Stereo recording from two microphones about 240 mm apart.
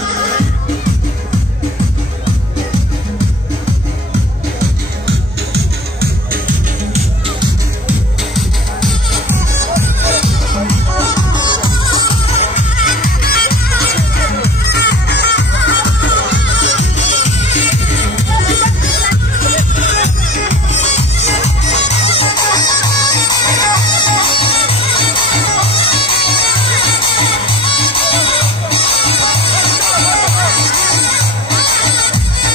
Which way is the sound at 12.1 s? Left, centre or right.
Left.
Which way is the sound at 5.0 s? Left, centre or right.
Right.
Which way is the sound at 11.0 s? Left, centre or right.
Centre.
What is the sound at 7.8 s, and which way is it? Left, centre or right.
Music, centre.